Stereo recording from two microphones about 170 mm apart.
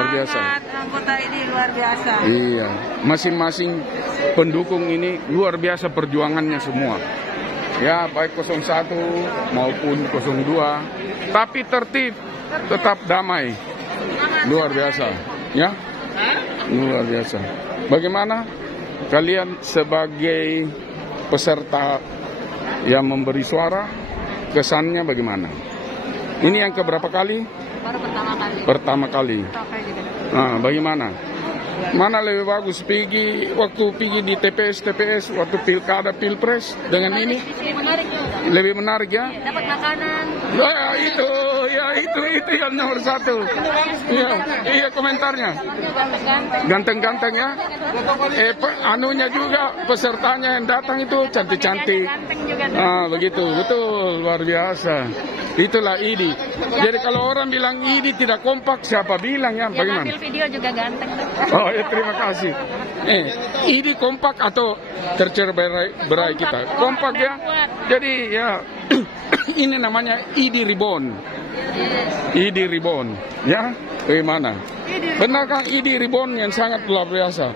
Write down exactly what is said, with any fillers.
Luar biasa. Anggota ini luar biasa. Iya, masing-masing pendukung ini luar biasa perjuangannya semua. Ya, baik nol satu maupun nol dua, tapi tertib, tetap damai. Luar biasa, ya. Luar biasa. Bagaimana kalian sebagai peserta yang memberi suara, kesannya bagaimana? Ini yang keberapa kali? Baru pertama kali. Pertama kali. Nah, bagaimana? Mana lebih bagus pergi waktu pergi di T P S T P S waktu pilkada pilpres dengan ini? Menarik, lebih menarik ya? Dapat makanan. Ya itu, ya itu itu yang nomor satu. Iya, iya komentarnya. Ganteng-ganteng ya. Eh, anunya juga pesertanya yang datang itu cantik-cantik. Ah, begitu, betul, luar biasa. Itulah I D I. Jadi kalau orang bilang I D I tidak kompak, siapa bilang ya? Bagaimana? Yang ambil video juga ganteng. Oh ya, terima kasih. Eh, I D I kompak atau tercerai-berai kita? Kompak ya. Jadi ya ini namanya I D I Reborn. I D I Reborn, ya? Bagaimana? Benar kan I D I Reborn yang sangat luar biasa?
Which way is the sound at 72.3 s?
10° left (ahead or behind).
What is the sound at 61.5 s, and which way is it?
A man's voice, 10° left (ahead or behind).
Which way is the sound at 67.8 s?
5° left (ahead or behind).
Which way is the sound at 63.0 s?
30° left (ahead or behind).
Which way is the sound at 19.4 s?
15° left (ahead or behind).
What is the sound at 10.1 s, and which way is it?
A man's voice, 10° left (ahead or behind).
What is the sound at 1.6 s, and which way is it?
A woman's voice, 25° right (ahead or behind).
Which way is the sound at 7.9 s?
10° left (ahead or behind).